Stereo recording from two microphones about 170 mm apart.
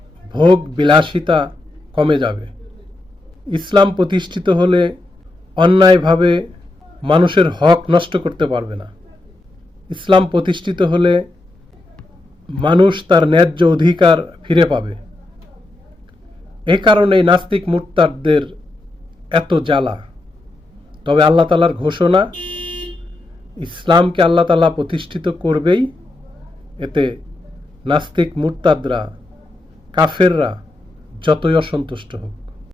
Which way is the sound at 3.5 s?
25° right (ahead or behind).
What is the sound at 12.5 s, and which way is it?
Speech, 30° right (ahead or behind).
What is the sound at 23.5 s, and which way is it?
Speech, 30° right (ahead or behind).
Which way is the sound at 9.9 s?
30° right (ahead or behind).